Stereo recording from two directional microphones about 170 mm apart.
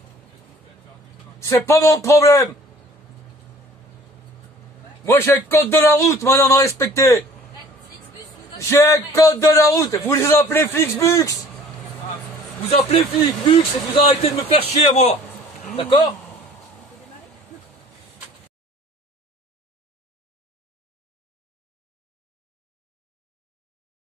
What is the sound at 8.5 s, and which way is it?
A man's voice, 15° left (ahead or behind).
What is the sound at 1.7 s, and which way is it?
A man's voice, 15° left (ahead or behind).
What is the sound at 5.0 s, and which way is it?
A man's voice, 15° left (ahead or behind).